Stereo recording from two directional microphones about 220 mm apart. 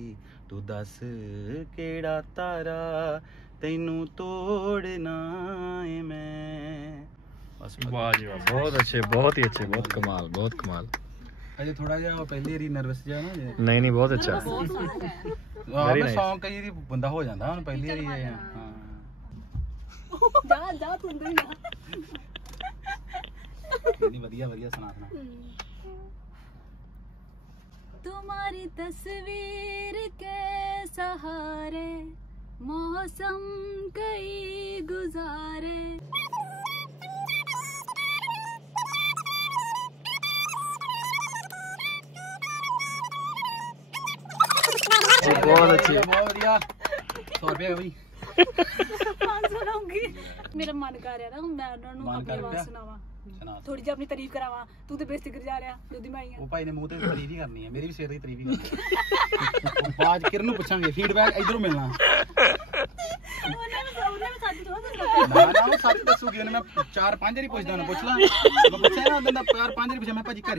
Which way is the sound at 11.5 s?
45° right (ahead or behind).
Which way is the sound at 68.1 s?
25° right (ahead or behind).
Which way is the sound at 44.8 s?
Centre (ahead or behind).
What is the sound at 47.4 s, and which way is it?
Speech, centre (ahead or behind).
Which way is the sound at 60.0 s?
10° right (ahead or behind).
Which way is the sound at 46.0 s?
45° right (ahead or behind).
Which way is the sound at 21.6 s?
25° right (ahead or behind).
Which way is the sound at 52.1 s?
45° right (ahead or behind).